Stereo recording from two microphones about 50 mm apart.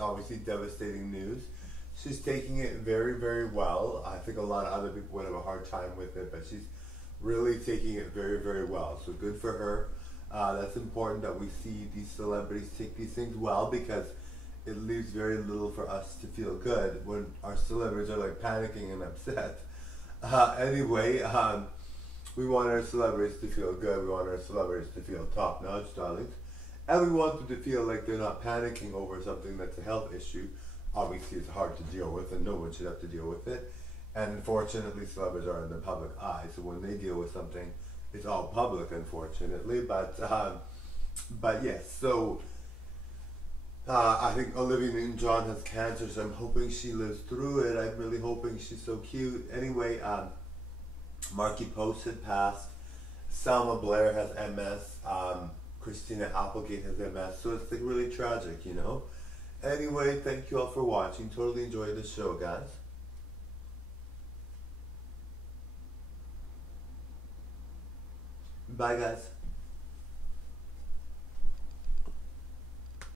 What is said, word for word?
Obviously devastating news. She's taking it very, very well. I think a lot of other people would have a hard time with it, but she's really taking it very, very well. So good for her. Uh, that's important that we see these celebrities take these things well, because it leaves very little for us to feel good when our celebrities are like panicking and upset. Uh, anyway, um, we want our celebrities to feel good. We want our celebrities to feel top-notch, darlings. And we want them to feel like they're not panicking over something that's a health issue. Obviously, it's hard to deal with, and no one should have to deal with it. And unfortunately, celebrities are in the public eye, so when they deal with something, it's all public, unfortunately. But, um, but yes, so uh, I think Olivia Newton-John has cancer, so I'm hoping she lives through it. I'm really hoping she's so cute. Anyway, um, Marky Post had passed. Selma Blair has M S. Um, Christina Applegate has M S, so it's like really tragic, you know. Anyway, thank you all for watching. Totally enjoyed the show, guys. Bye, guys.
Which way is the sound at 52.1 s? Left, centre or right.
Centre.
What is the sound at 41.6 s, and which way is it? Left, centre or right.
Speech, centre.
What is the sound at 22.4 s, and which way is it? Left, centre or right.
Speech, centre.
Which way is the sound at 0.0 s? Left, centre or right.
Centre.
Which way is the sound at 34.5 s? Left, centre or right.
Centre.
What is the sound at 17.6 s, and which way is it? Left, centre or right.
Speech, centre.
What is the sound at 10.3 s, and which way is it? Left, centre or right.
Speech, centre.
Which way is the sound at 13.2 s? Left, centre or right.
Centre.